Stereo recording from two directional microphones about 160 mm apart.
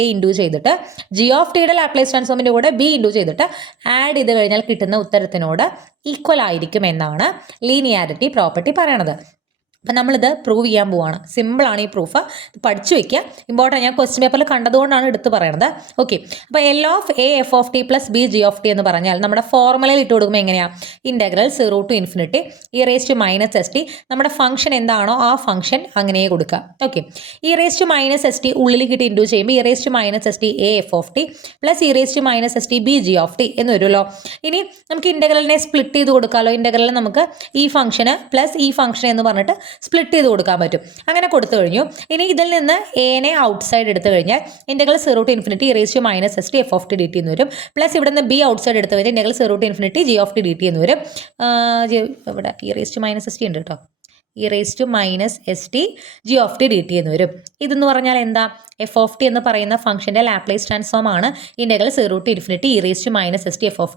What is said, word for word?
Into ചെയ്തിട്ട് G of ടിയുടെ Laplace ട്രാൻസ്ഫോമിൻ്റെ കൂടെ ബി ഇൻഡു ചെയ്തിട്ട് ആഡ് ചെയ്ത് കഴിഞ്ഞാൽ കിട്ടുന്ന ഉത്തരത്തിനോട് ഈക്വൽ ആയിരിക്കും എന്നാണ് ലീനിയാരിറ്റി പ്രോപ്പർട്ടി പറയണത്. അപ്പം നമ്മളിത് പ്രൂവ് ചെയ്യാൻ പോവാണ്. സിമ്പിളാണ് ഈ പ്രൂഫ്, പഠിച്ചു വയ്ക്കുക. ഇമ്പോർട്ടൻ്റ്, ഞാൻ ക്വസ്റ്റ്യൻ പേപ്പറിൽ കണ്ടതുകൊണ്ടാണ് എടുത്ത് പറയണത്. ഓക്കെ, അപ്പോൾ L of A F of T plus B G of T എന്ന് പറഞ്ഞാൽ നമ്മുടെ ഫോർമുലയിൽ ഇട്ട് കൊടുക്കുമ്പോൾ എങ്ങനെയാണ്? Integral zero to infinity E raise to minus S T, നമ്മുടെ ഫംഗ്ഷൻ എന്താണോ ആ ഫംഗ്ഷൻ അങ്ങനെ കൊടുക്കുക. Okay, E raise to minus S T ഉള്ളിൽ കിട്ടി ഇൻഡു ചെയ്യുമ്പോൾ E raise to minus S T A F of T plus E raise to minus S T B G of T എന്ന് വരുമല്ലോ. ഇനി നമുക്ക് ഇൻ്റഗ്രലിനെ സ്പ്ലിറ്റ് ചെയ്ത് കൊടുക്കാമല്ലോ. ഇൻ്റഗ്രലിൽ നമുക്ക് ഈ ഫംഗ്ഷന് പ്ലസ് ഈ ഫംഗ്ഷൻ എന്ന് പറഞ്ഞിട്ട് സ്പ്ലിറ്റ് ചെയ്ത് കൊടുക്കാൻ പറ്റും. അങ്ങനെ കൊടുത്തു കഴിഞ്ഞു. ഇനി ഇതിൽ നിന്ന് എനെ ഔട്ട് സൈഡ് എടുത്തു കഴിഞ്ഞാൽ integral zero to infinity E raise to minus S T F of T D T എന്ന് വരും. പ്ലസ് ഇവിടെ നിന്ന് ബി ഔട്ട് സൈഡ് എടുത്തു കഴിഞ്ഞാൽ integral zero to infinity G of T D T എന്ന് വരും. ഇവിടെ E raise to minus S T ഉണ്ട് കേട്ടോ. E raise to minus S T G of T D T എന്ന് വരും. ഇതെന്ന് പറഞ്ഞാൽ എന്താ? എഫ് ഓഫ് ടി എന്ന് പറയുന്ന ഫംഗ്ഷൻ്റെ ലാപ്ലേസ് ട്രാൻസ്ഫോം ആണ് integral zero to infinity E raise to minus S T F of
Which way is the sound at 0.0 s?
30° right (ahead or behind).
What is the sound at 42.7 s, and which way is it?
A woman's voice, 40° right (ahead or behind).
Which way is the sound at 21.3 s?
35° right (ahead or behind).